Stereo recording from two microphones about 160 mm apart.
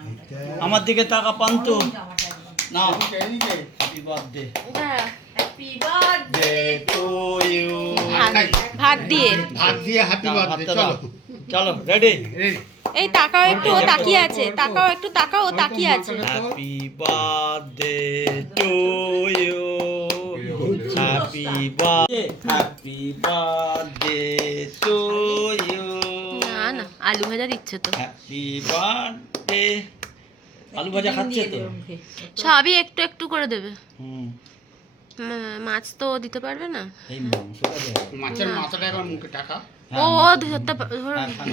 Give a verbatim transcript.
আমার দিকে তাকা পান্তু না happy birthday happy birthday to you ভাত দিয়ে ভাত দিয়ে হ্যাপি বার্থডে চলো চলো রেডি এই তাকাও একটু ও তাকিয়ে আছে তাকাও একটু তাকাও ও তাকিয়ে আছে happy birthday to you happy birthday happy birthday to you না না আলু ভাজা দিচ্ছে তো হ্যাপি বার্থডে আলু ভাজা খাচ্ছে তো সবই একটু একটু করে দেবে হুম মাছ তো দিতে পারবে না এই মাংসটা মাছের মাথাটা এখন মুখে টাকা ও ধরতে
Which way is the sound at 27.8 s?
40° left (ahead or behind).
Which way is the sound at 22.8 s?
35° left (ahead or behind).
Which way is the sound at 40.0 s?
10° left (ahead or behind).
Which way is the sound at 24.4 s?
45° left (ahead or behind).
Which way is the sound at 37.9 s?
65° left (ahead or behind).